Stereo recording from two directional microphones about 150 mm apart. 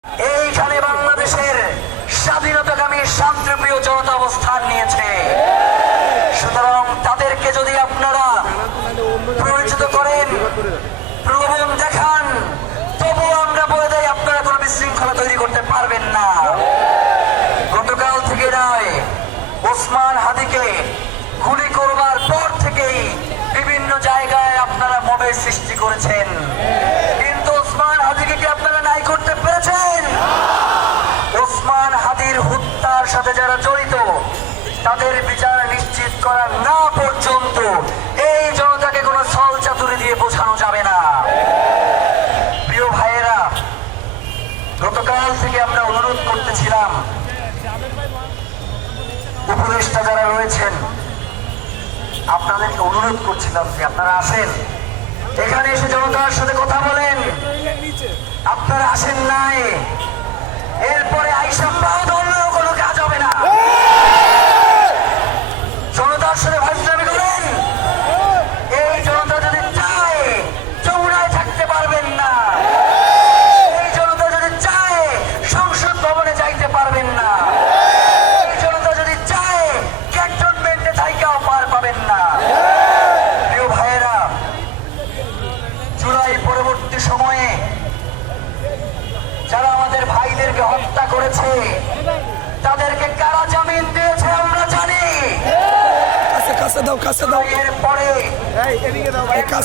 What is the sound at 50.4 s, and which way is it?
Speech, 15° right (ahead or behind).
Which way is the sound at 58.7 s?
30° right (ahead or behind).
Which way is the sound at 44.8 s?
30° right (ahead or behind).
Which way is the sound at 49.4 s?
25° right (ahead or behind).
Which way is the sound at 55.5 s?
30° right (ahead or behind).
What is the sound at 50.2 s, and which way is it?
Speech, 25° right (ahead or behind).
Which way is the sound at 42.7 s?
30° right (ahead or behind).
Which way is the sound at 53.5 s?
25° right (ahead or behind).